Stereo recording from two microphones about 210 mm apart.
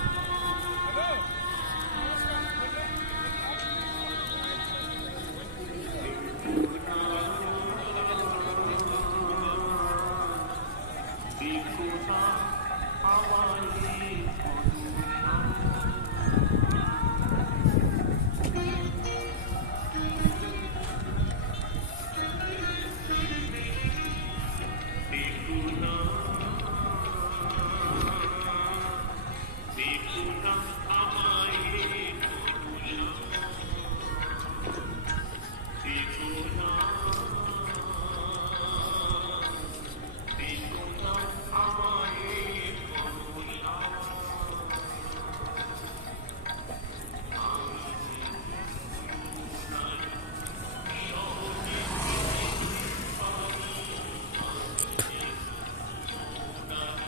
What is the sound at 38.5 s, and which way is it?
Music, 40° right (ahead or behind).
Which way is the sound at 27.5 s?
40° right (ahead or behind).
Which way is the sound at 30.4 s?
40° right (ahead or behind).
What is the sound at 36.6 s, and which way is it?
Music, 40° right (ahead or behind).